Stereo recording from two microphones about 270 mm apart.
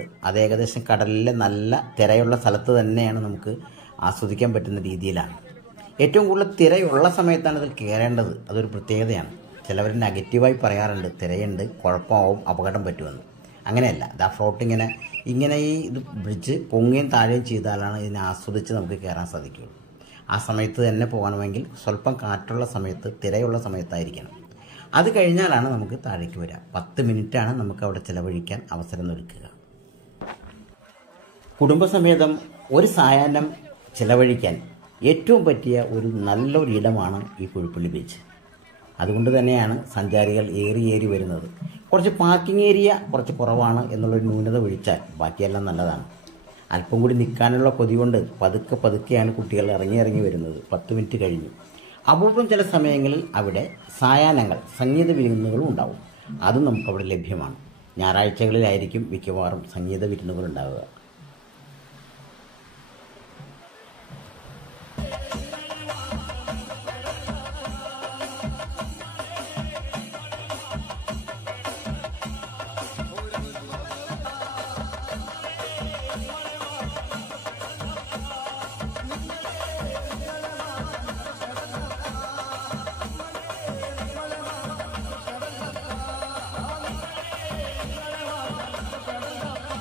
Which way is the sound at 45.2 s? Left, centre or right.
Right.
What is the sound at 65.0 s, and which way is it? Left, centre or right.
Music, centre.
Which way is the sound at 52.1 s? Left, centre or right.
Right.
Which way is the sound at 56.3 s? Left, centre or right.
Right.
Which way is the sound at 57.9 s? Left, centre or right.
Right.